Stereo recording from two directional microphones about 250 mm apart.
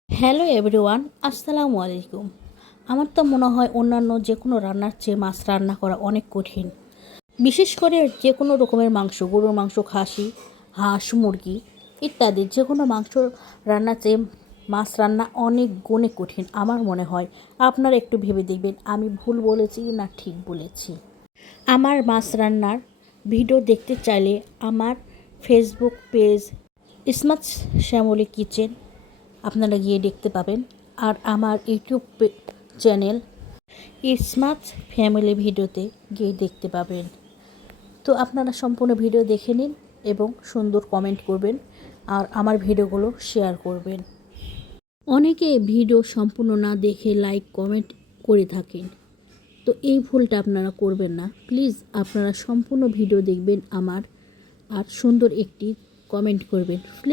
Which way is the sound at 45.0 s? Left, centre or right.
Left.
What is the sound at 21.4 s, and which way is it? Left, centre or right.
A woman's voice, left.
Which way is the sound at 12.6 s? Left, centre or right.
Centre.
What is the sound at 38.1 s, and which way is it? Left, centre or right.
Speech, centre.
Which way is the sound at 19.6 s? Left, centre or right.
Centre.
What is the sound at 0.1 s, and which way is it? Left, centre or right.
A woman's voice, left.